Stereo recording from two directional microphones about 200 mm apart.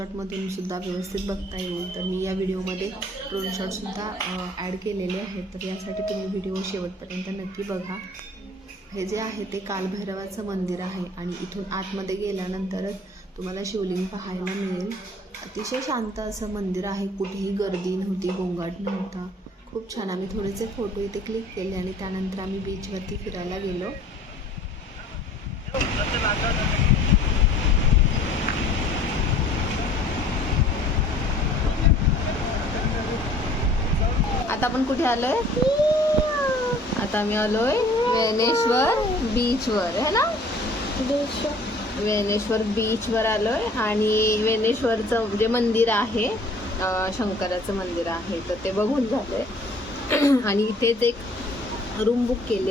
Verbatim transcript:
शॉटमधून सुद्धा व्यवस्थित बघता येईल. तर मी या व्हिडिओमध्ये ड्रोन शॉटसुद्धा ॲड केलेले आहेत, तर यासाठी तुम्ही व्हिडिओ शेवटपर्यंत नक्की बघा. हे जे आहे ते कालभैरवाचं मंदिर आहे आणि इथून आतमध्ये गेल्यानंतरच तुम्हाला शिवलिंग पाहायला मिळेल. अतिशय शांत असं मंदिर आहे, कुठेही गर्दी नव्हती, गोंगाट नव्हता. खूप छान. आम्ही थोडेसे फोटो इथे क्लिक केले आणि त्यानंतर आम्ही बीचवरती फिरायला गेलो. आता आपण कुठे आलोय? आता आम्ही आलोय वेणेश्वर बीचवर, है ना? वेणेश्वर बीचवर आलोय आणि वेणेश्वरचं जे मंदिर आहे, शंकराचं मंदिर आहे, तर ते बघून झालंय आणि इथेच एक रूम बुक केली.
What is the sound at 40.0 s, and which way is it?
Speech, 15° left (ahead or behind).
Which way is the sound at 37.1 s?
10° left (ahead or behind).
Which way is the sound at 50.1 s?
15° left (ahead or behind).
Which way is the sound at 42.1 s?
15° left (ahead or behind).